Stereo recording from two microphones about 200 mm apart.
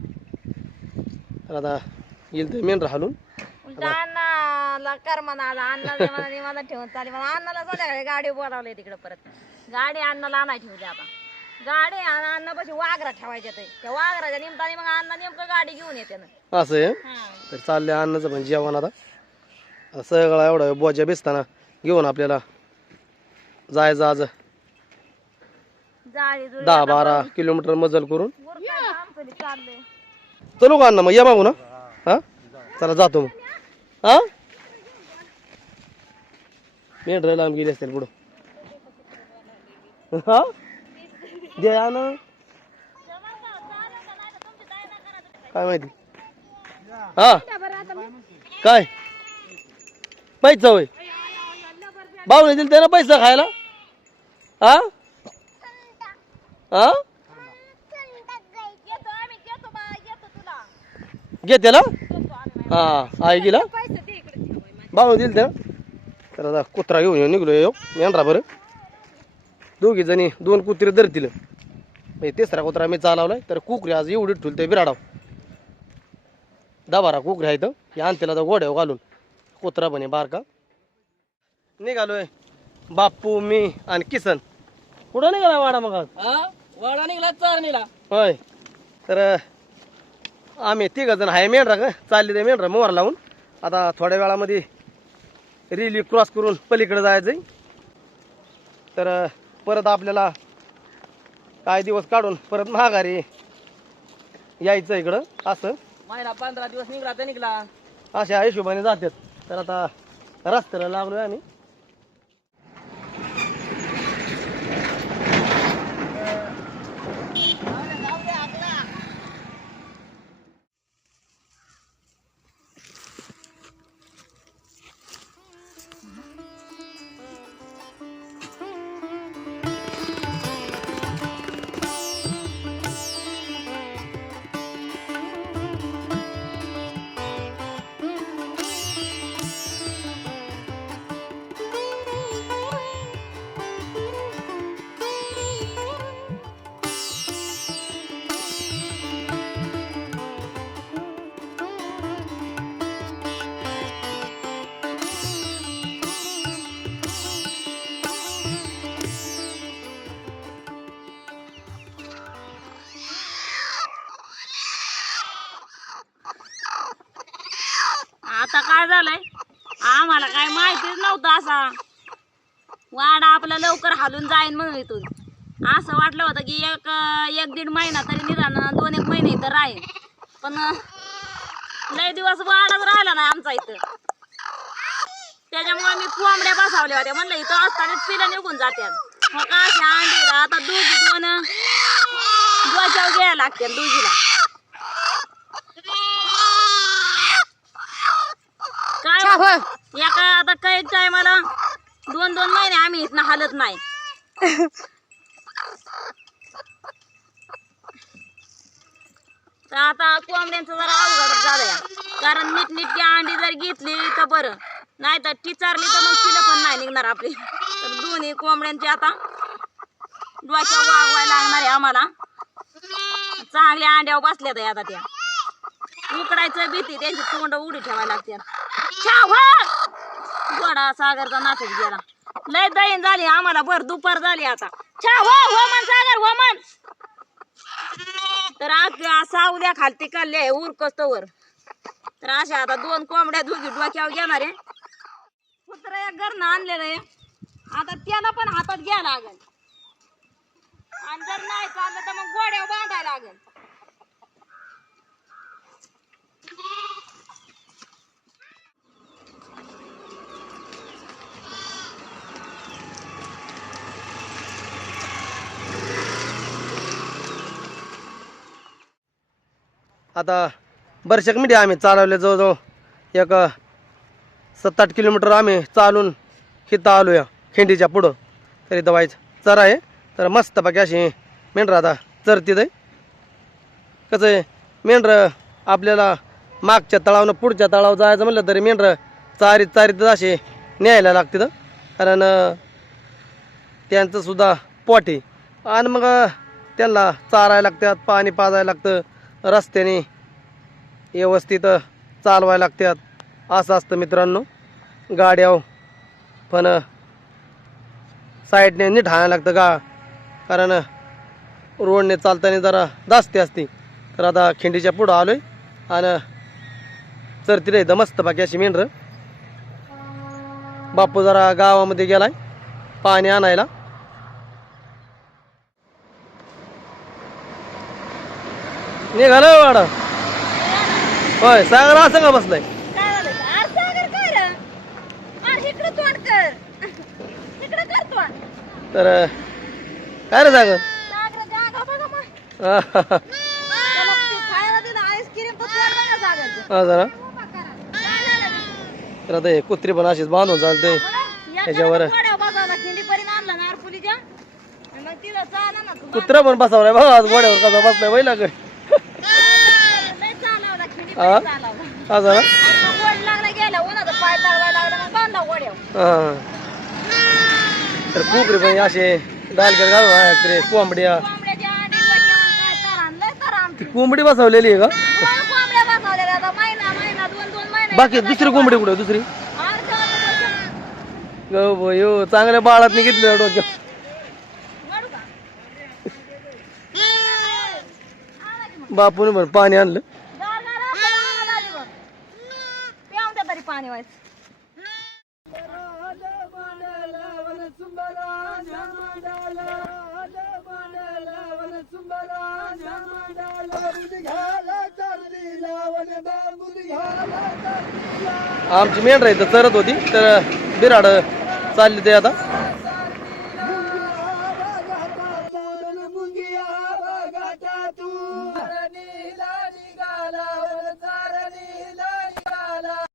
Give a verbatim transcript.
तर आता येईल ते मेंढर हालून अण्णाला कर म्हणा अण्णा मला ठेवून चालेल मला अण्णाला संध्याकाळी गाडी बोलावली तिकडे परत गाडी अण्णाला आणाय ठेवते आता गाडी अण्णा पाशी वाघरा ठेवायच्या त्या वाघराच्या निमताने मग अण्णा नेमकं गाडी घेऊन येते ना असं आहे. तर चाललंय अण्णाचं पण जेवण आता सगळा एवढा बोजा बेसताना घेऊन आपल्याला जायचं आज दहा बारा किलोमीटर मजल करून चलू का अण्णा मग या मागू ना हा चला जातो मग हा मेंढर लांब गेली असतील पुढं हा द्या ना काय माहिती हा काय पैसा होय बावणे दिल त्याला पैसा खायला हा हा घेते ना हा आई गेला बावणे दिल त्या तर आता कुत्रा घेऊन येऊ निघलो येऊ मेंढरा बरं दोघी जणी दोन कुत्रे धरतील तिसरा कुत्रा मी चालवलाय तर कुकरी आज एवढी ठुलते बिराडाव दहा बारा कुकरी आहेत हे आणतेला तर गोड्यावर घालून कुत्रा बने बारका निघालोय बाप्पू मी आणि किसन कुठं निघाला वाडा मग वाडा निघाला चार निघाला होय तर आम्ही तिघ जण आहे मेंढरा का चालली ते मेंढरा मोहर लावून आता थोड्या वेळामध्ये रेल्वे क्रॉस करून पलीकडे जायचंय तर परत आपल्याला काही दिवस काढून परत महागारी यायचं इकडं असं महिना पंधरा दिवस निघला तर निघला अशा हिशोबाने जातात. तर आता रस्त्याला लागलोय आम्ही आता काय झालंय आम्हाला काय माहितीच नव्हतं असा वाडा आपला लवकर हालून जाईन म्हणून इथून असं वाटलं होतं की एक एक दीड महिना तरी निदान दोन एक महिने इथं राहील पण लय दिवस वाडाच राहिला नाही आमचा इथं त्याच्यामुळे मी कोंबड्या बसवल्या होत्या म्हणलं इथं असताना पिलं निघून जात्यात मग अशा अंडी आता दोघी दोन द्वाच्यावर घ्यायला लागते दोघीला काय एका आता काही टायमाला दोन दोन महिने आम्ही इथनं हालत नाही तर आता कोंबड्यांचं जरा अवघड झालंय कारण नीटनीटकी अंडी जर घेतली तर बरं नाही तर टिचारली तर मग तिला पण नाही निघणार आपली तर दोन्ही कोंबड्यांची आता डोक्यावर वागवायला लागणार आहे आम्हाला चांगल्या अंड्यावर बसल्यात आता त्या उकडायचं भीती त्यांची तोंड उडी ठेवायला लागते गोडा सागरचा नाचत गेला लय दहीन झाली आम्हाला भर दुपार झाली आता छा हो हो मन सागर हो मन तर आज सावल्या खालती काढले उरकस्तवर तर अशा आता दोन कोंबड्या दोघी डोक्यावर घेणार आहे कुत्रा एक घरनं आणलेलं आहे आता त्याला पण हातात घ्या लागेल आणि जर नाही चाललं तर मग गोड्यावर बांधायला लागेल आता बरेचशा मिठी आम्ही चालवले जवळजवळ एक सात आठ किलोमीटर आम्ही चालून हिथं आलो या खिंडीच्या पुढं तरी दवायचं चर आहे तर मस्त बाकी अशी मेंढरं आता चरतीत आहे कसं आहे मेंढरं आपल्याला मागच्या तळावनं पुढच्या तळावर जायचं म्हटलं तरी मेंढरं चारीत चारीत असे न्यायला लागते कारण त्यांचंसुद्धा पोट आहे आणि मग त्यांना चारायला लागतात पाणी पाजायला लागतं रस्त्याने व्यवस्थित चालवायला लागतात असं असतं मित्रांनो गाड्यावर पण साईडने नीट हाणायला लागतं गा कारण रोडने चालताना जरा जास्ती असते तर आता खिंडीच्या पुढं आलो आहे आणि चरतीला इथं मस्त बाकी अशी मेंढरं बापू जरा गावामध्ये गेलाय पाणी आणायला निघालं वाडा होय सागर असं का बसलाय तर काय रे सागर तर आता कुत्री पण अशीच बांधून चालते त्याच्यावर कुत्रा पण बसवलाय बघा आज गोड्यावर कसा बसलाय वय लागेल तर कुकरी पण असे डालकर घालून कोंबड्या ती कोंबडी बसवलेली आहे का बाकी दुसरी कोंबडी कुठे दुसरी यो चांगल्या बाळात घेतलं डोक्या बापूने पण पाणी आणलं पाणी व्हायचं आमची मेंढर इथं चरत होती तर बिराड चालली ते आता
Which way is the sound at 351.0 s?
10° left (ahead or behind).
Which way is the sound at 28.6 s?
20° left (ahead or behind).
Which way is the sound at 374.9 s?
60° right (ahead or behind).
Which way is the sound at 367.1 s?
15° right (ahead or behind).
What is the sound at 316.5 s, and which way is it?
Vehicle, 60° right (ahead or behind).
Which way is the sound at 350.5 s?
15° left (ahead or behind).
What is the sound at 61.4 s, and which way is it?
Speech, centre (ahead or behind).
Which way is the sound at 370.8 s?
Centre (ahead or behind).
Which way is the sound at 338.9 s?
Centre (ahead or behind).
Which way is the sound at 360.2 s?
55° left (ahead or behind).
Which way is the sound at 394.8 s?
60° right (ahead or behind).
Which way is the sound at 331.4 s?
Centre (ahead or behind).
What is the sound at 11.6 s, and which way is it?
Speech, 5° left (ahead or behind).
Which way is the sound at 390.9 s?
55° right (ahead or behind).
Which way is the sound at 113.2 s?
40° right (ahead or behind).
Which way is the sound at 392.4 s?
60° right (ahead or behind).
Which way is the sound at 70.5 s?
10° left (ahead or behind).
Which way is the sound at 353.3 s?
55° left (ahead or behind).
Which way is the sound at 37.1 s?
25° left (ahead or behind).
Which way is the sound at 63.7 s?
15° right (ahead or behind).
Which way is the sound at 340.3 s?
Centre (ahead or behind).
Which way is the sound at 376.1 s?
Centre (ahead or behind).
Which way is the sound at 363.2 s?
5° left (ahead or behind).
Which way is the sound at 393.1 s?
10° left (ahead or behind).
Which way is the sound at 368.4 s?
5° right (ahead or behind).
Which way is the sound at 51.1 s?
40° left (ahead or behind).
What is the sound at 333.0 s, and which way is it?
Vehicle, 40° left (ahead or behind).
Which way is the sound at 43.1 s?
20° right (ahead or behind).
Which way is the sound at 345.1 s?
50° left (ahead or behind).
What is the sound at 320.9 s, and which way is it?
Speech, 5° left (ahead or behind).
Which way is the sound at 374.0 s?
15° left (ahead or behind).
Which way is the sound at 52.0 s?
5° right (ahead or behind).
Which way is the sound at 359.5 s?
40° left (ahead or behind).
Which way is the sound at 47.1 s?
5° left (ahead or behind).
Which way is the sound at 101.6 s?
5° right (ahead or behind).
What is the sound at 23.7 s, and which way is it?
A man's voice, centre (ahead or behind).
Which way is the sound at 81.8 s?
5° right (ahead or behind).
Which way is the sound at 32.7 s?
10° left (ahead or behind).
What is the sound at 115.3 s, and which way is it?
Sliding door, 30° right (ahead or behind).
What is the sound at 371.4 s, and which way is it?
Vehicle, 50° left (ahead or behind).